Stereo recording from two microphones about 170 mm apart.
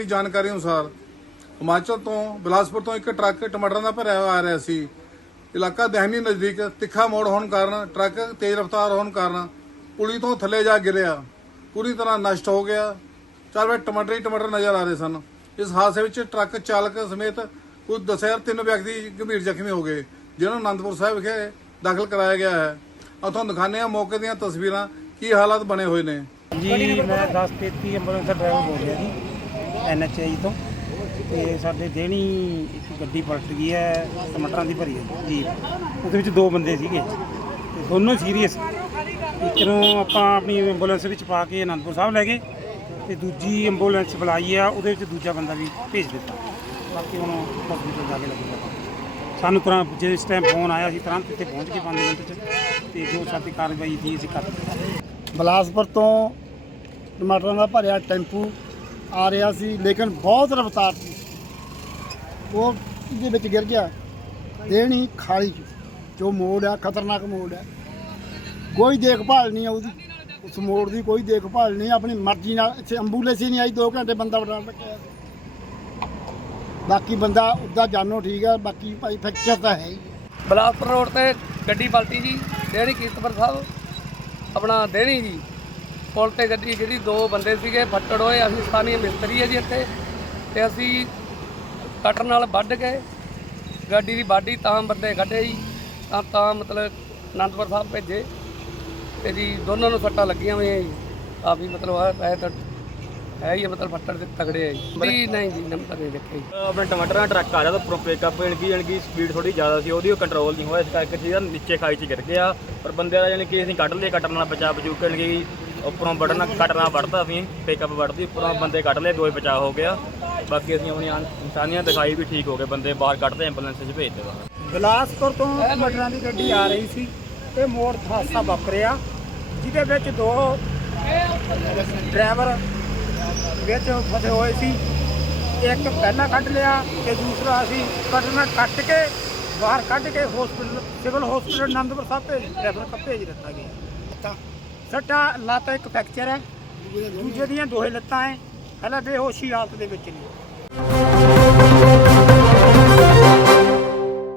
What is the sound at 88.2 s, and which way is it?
Speech, 20° left (ahead or behind).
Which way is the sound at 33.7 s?
10° left (ahead or behind).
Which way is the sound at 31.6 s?
15° left (ahead or behind).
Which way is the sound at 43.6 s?
10° left (ahead or behind).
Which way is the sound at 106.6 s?
15° left (ahead or behind).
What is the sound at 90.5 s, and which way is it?
Speech, 15° left (ahead or behind).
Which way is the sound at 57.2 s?
15° left (ahead or behind).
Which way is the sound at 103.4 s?
20° left (ahead or behind).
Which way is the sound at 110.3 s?
15° left (ahead or behind).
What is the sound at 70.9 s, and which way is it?
A man's voice, 15° left (ahead or behind).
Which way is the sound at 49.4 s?
10° left (ahead or behind).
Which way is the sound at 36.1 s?
15° left (ahead or behind).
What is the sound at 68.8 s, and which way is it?
A man's voice, 20° left (ahead or behind).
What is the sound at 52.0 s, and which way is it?
Speech, 65° left (ahead or behind).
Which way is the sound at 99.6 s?
15° left (ahead or behind).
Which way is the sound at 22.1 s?
Centre (ahead or behind).